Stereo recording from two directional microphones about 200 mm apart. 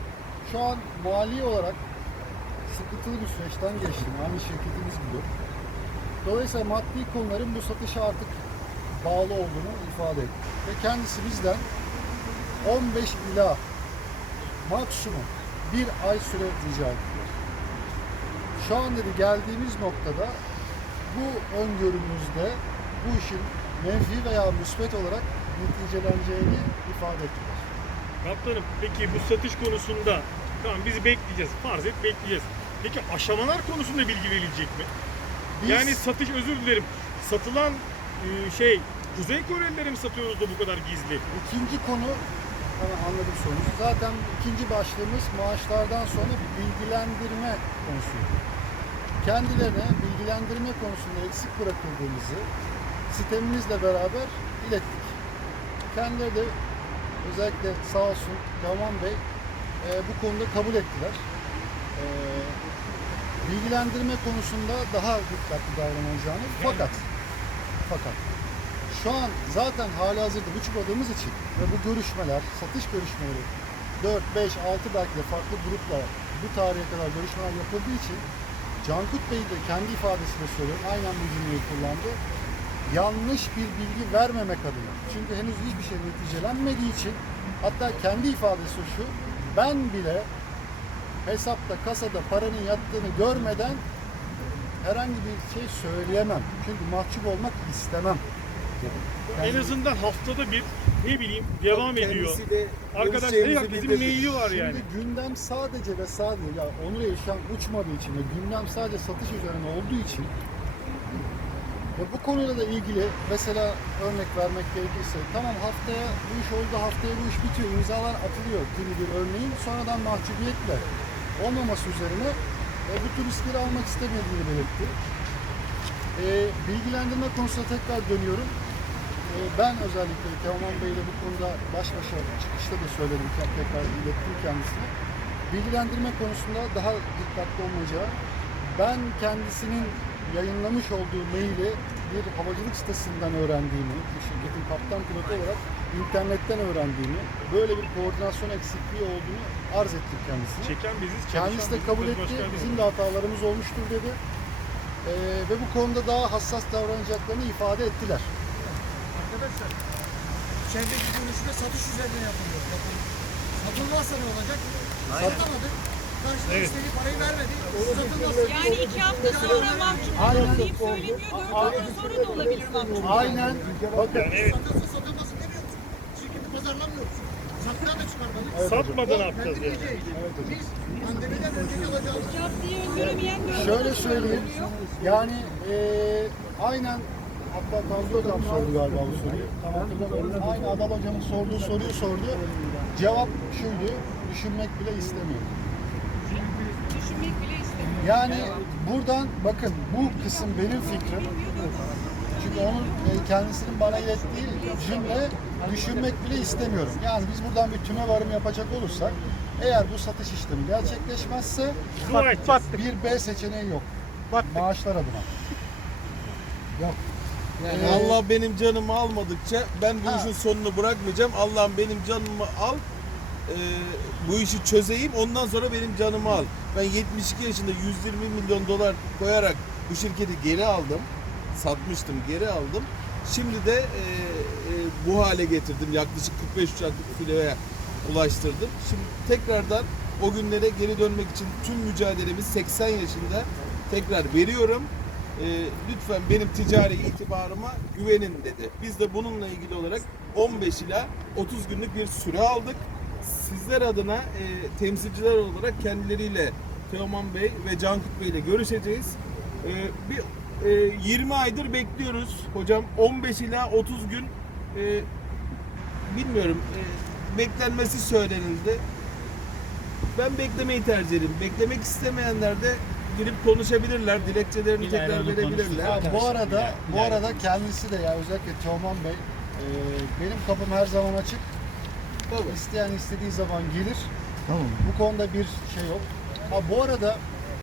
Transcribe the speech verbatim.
Şu an mali olarak sıkıntılı bir süreçten geçtim. Aynı şirketimiz gibi. Dolayısıyla maddi konuların bu satışa artık bağlı olduğunu ifade etti. Ve kendisi bizden on beş ila maksimum bir ay süre rica ettiler. Şu an dedi geldiğimiz noktada bu öngörümüzde bu işin menfi veya müsbet olarak neticeleneceğini ifade ettiler. Kaptanım, peki bu satış konusunda tamam biz bekleyeceğiz, farz et bekleyeceğiz. Peki aşamalar konusunda bilgi verilecek mi? Biz, yani satış, özür dilerim, satılan şey Kuzey Korelilere mi satıyoruz da bu kadar gizli? İkinci konu, hani anladım sorunuzu. Zaten ikinci başlığımız maaşlardan sonra bir bilgilendirme konusuydu. Kendilerine bilgilendirme konusunda eksik bırakıldığımızı sistemimizle beraber ilettik. Kendileri de özellikle sağ olsun Yaman Bey e, bu konuda kabul ettiler. E, bilgilendirme konusunda daha dikkatli davranacağını yani. fakat fakat şu an zaten halihazırda bu çubuğumuz için ve bu görüşmeler, satış görüşmeleri dört, beş, altı belki de farklı grupla bu tarihe kadar görüşmeler yapıldığı için Cankut Bey de kendi ifadesiyle söylüyor, aynen bu cümleyi kullandı. Yanlış bir bilgi vermemek adına. Çünkü henüz hiçbir şey neticelenmediği için, hatta kendi ifadesi şu, ben bile hesapta, kasada paranın yattığını görmeden herhangi bir şey söyleyemem. Çünkü mahcup olmak istemem. En azından haftada bir, ne bileyim, devam ediyor. Arkadaşlar bizim maili var yani. Şimdi gündem sadece ve sadece, ya Onur Yaşam uçmadığı için ve gündem sadece satış üzerine olduğu için ve bu konuyla da ilgili mesela örnek vermek gerekirse, tamam haftaya bu iş oldu, haftaya bu iş bitiyor, imzalar atılıyor gibi bir örneğin sonradan mahcubiyetle olmaması üzerine e, bu tür riskleri almak istemediğini belirtti. E, bilgilendirme konusuna tekrar dönüyorum. E, ben özellikle Teoman Bey ile bu konuda baş başa çıkışta da söyledim, tekrar ilettim kendisine. Bilgilendirme konusunda daha dikkatli olmayacağı, ben kendisinin yayınlamış olduğu maili bir havacılık sitesinden öğrendiğimi, bir şirketin kaptan pilotu olarak internetten öğrendiğimi, böyle bir koordinasyon eksikliği olduğunu arz ettik kendisine. Çeken biziz, kendisi de kabul etti, bizim de hatalarımız olmuştur dedi. Ee, ve bu konuda daha hassas davranacaklarını ifade ettiler. Arkadaşlar, içerideki görüşme satış üzerine yapılıyor. Satılmazsa ne olacak? Satamadık. Karşıda evet. istediği parayı vermedi. Yani iki hafta sonra mahcup olur deyip söylemiyor. Dört hafta sonra da olabilir mahcup. Aynen. Bakın. Evet. Satılsın satılmasın demiyor musun? Şirketi pazarlamıyorsun. Sattığa da çıkarmadın. Evet, satmadan ne yapacağız yani? Evet, biz pandemiden önceki alacağımız. Yaptığı öngöremeyen görüyoruz. Şöyle söyleyeyim. Yani ee, aynen hatta Tanrı Hocam sordu galiba bu soruyu. Tamam. Aynı Adal Hocam'ın sorduğu soruyu sordu. Cevap şuydu. Düşünmek bile istemiyor. Düşünmek bile istemiyor. Yani buradan bakın bu kısım benim fikrim. Çünkü onun kendisinin bana ilettiği cümle düşünmek bile istemiyorum. Yani biz buradan bir tüme varım yapacak olursak eğer bu satış işlemi gerçekleşmezse bir B seçeneği yok. Maaşlar adına. Yok. Yani ee, Allah benim canımı almadıkça ben bu ha. işin sonunu bırakmayacağım. Allah'ım benim canımı al. E, bu işi çözeyim, ondan sonra benim canımı al. Ben yetmiş iki yaşında yüz yirmi milyon dolar koyarak bu şirketi geri aldım. Satmıştım, geri aldım. Şimdi de e, e, bu hale getirdim. Yaklaşık kırk beş uçaklık filoya ulaştırdım. Şimdi tekrardan o günlere geri dönmek için tüm mücadelemi seksen yaşında tekrar veriyorum. E, lütfen benim ticari itibarıma güvenin dedi. Biz de bununla ilgili olarak on beş ila otuz günlük bir süre aldık. Sizler adına e, temsilciler olarak kendileriyle Teoman Bey ve Cankut Bey ile görüşeceğiz. E, bir e, yirmi aydır bekliyoruz hocam. on beş ila otuz gün e, bilmiyorum e, beklenmesi söylenildi. Ben beklemeyi tercih ederim. Beklemek istemeyenler de girip konuşabilirler, dilekçelerini bir tekrar verebilirler. Ya, bu arada ya, bu yani. arada kendisi de ya özellikle Teoman Bey e, benim kapım her zaman açık. Tabii. İsteyen istediği zaman gelir. Tamam. Bu konuda bir şey yok. Ha bu arada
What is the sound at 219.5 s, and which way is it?
Speech, 15° right (ahead or behind).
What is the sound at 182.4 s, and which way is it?
Speech, 30° left (ahead or behind).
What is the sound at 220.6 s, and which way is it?
Speech, 15° right (ahead or behind).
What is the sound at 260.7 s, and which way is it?
Speech, 15° right (ahead or behind).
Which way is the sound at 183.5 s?
5° left (ahead or behind).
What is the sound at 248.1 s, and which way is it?
Speech, 20° right (ahead or behind).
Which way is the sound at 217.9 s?
20° right (ahead or behind).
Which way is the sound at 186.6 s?
5° left (ahead or behind).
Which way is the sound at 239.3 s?
20° right (ahead or behind).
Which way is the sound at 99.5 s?
35° left (ahead or behind).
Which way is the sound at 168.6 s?
30° left (ahead or behind).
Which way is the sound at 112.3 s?
5° left (ahead or behind).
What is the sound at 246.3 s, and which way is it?
Speech, 20° right (ahead or behind).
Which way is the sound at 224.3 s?
15° right (ahead or behind).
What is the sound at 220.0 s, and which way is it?
Speech, centre (ahead or behind).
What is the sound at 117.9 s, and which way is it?
Speech, 10° left (ahead or behind).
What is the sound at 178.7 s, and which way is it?
Speech, 35° left (ahead or behind).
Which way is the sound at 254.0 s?
15° right (ahead or behind).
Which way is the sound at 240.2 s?
20° right (ahead or behind).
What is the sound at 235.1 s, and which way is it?
Speech, 15° right (ahead or behind).